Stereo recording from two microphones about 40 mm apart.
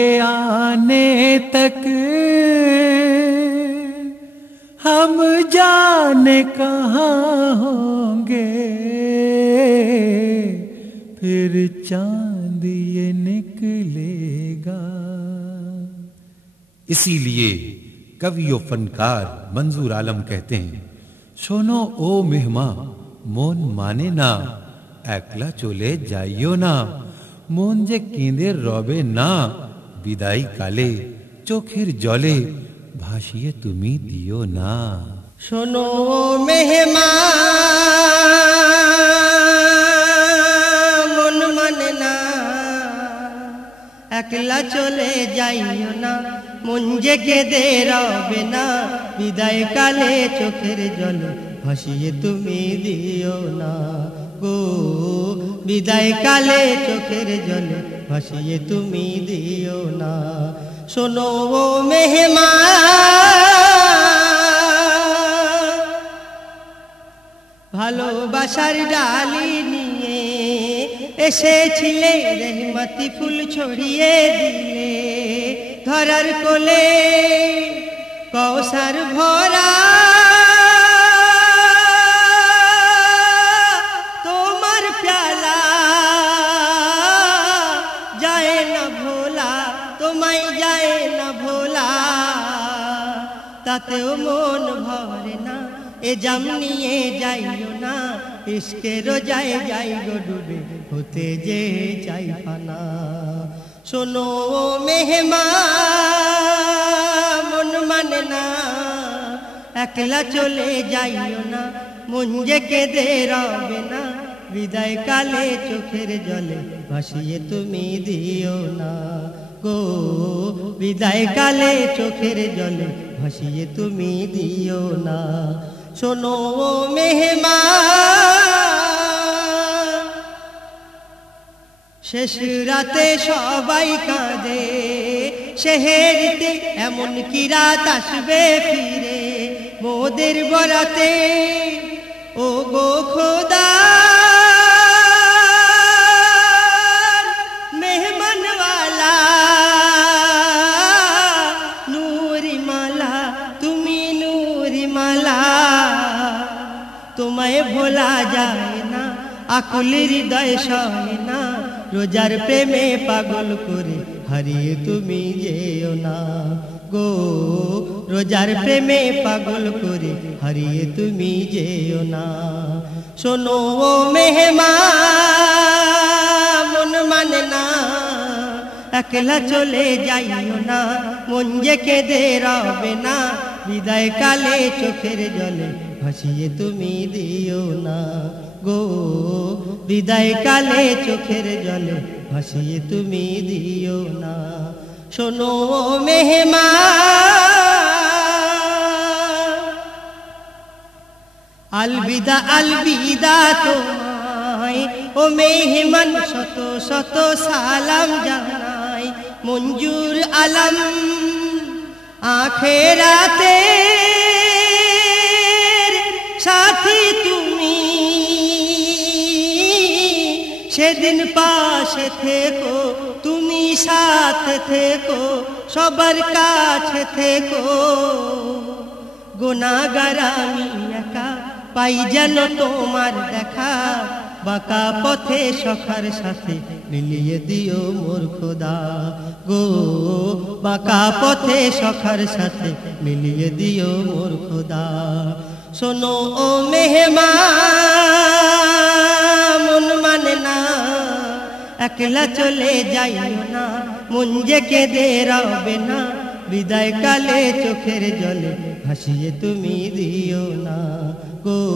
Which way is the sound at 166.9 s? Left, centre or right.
Centre.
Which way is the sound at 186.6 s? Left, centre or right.
Centre.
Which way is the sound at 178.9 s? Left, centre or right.
Centre.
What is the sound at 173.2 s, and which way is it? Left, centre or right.
Music, centre.